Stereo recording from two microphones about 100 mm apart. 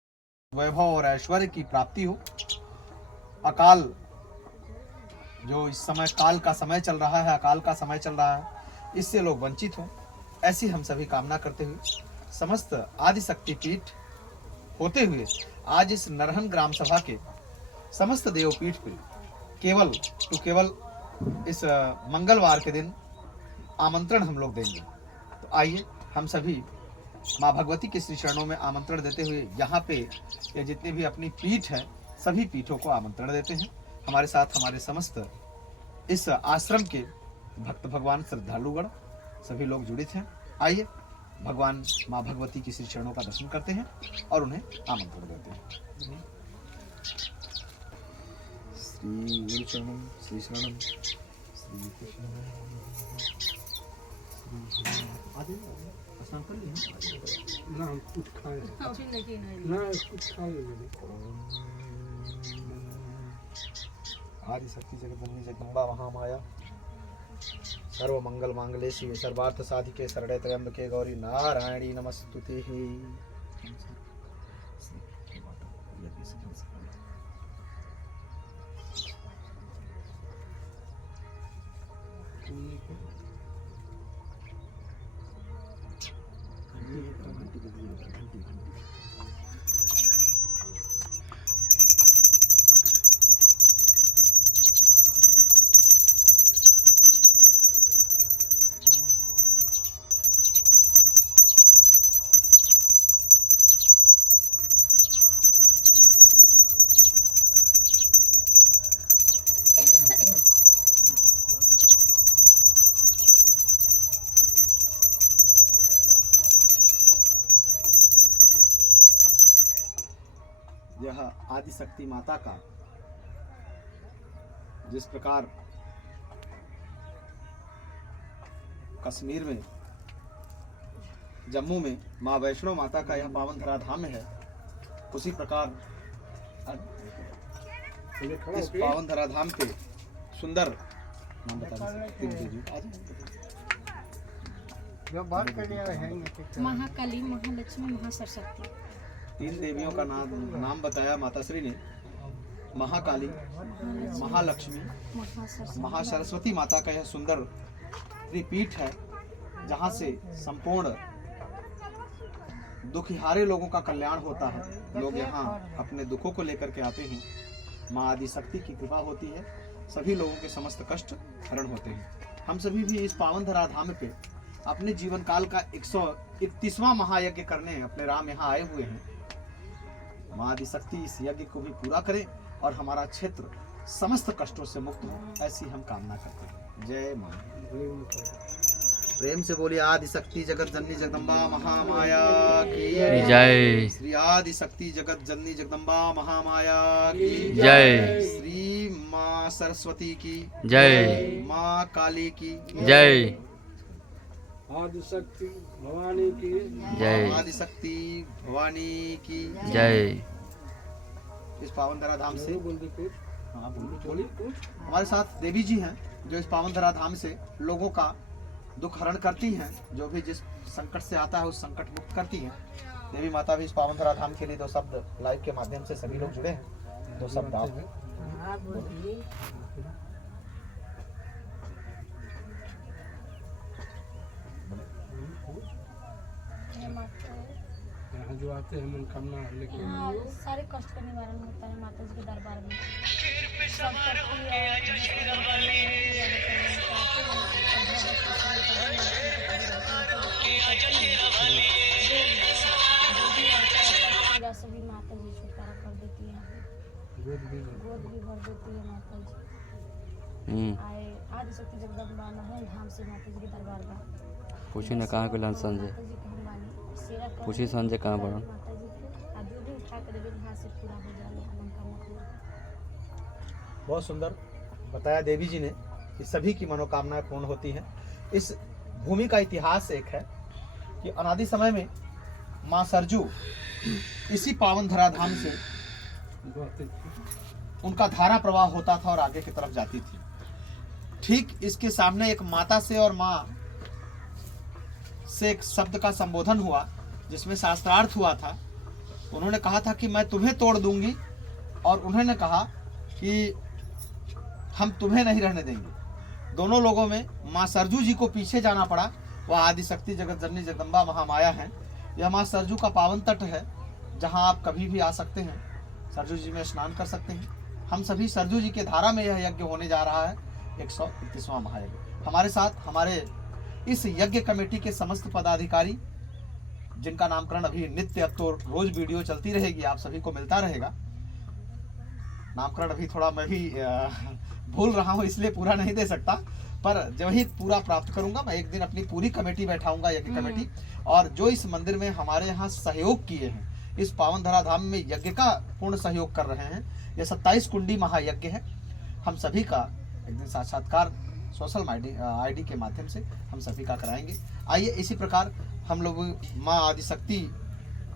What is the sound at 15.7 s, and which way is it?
Speech, 40° left (ahead or behind).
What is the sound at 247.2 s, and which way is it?
Music, 45° right (ahead or behind).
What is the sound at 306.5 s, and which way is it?
Speech, 50° left (ahead or behind).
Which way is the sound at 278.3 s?
35° left (ahead or behind).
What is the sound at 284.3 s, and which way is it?
Speech, 45° left (ahead or behind).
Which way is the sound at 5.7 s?
35° left (ahead or behind).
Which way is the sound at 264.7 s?
30° left (ahead or behind).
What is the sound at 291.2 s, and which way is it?
Speech, 55° left (ahead or behind).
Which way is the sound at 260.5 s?
35° left (ahead or behind).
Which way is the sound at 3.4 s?
40° left (ahead or behind).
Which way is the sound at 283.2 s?
20° left (ahead or behind).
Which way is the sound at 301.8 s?
50° left (ahead or behind).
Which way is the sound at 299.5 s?
55° left (ahead or behind).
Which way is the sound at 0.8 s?
40° left (ahead or behind).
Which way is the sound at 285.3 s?
5° left (ahead or behind).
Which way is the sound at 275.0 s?
35° left (ahead or behind).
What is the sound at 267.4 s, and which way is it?
A man's voice, 30° left (ahead or behind).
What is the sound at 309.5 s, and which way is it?
Speech, 50° left (ahead or behind).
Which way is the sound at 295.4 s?
55° left (ahead or behind).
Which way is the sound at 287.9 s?
40° left (ahead or behind).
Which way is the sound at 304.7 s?
50° left (ahead or behind).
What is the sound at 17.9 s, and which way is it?
Speech, 45° left (ahead or behind).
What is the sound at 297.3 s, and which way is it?
Speech, 60° left (ahead or behind).